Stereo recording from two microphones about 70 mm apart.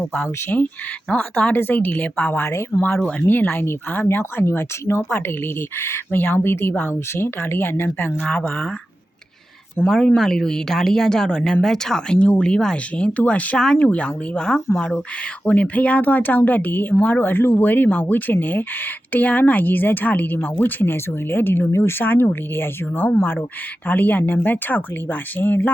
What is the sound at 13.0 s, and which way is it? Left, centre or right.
Speech, centre.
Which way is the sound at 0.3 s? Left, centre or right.
Left.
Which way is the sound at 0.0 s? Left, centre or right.
Centre.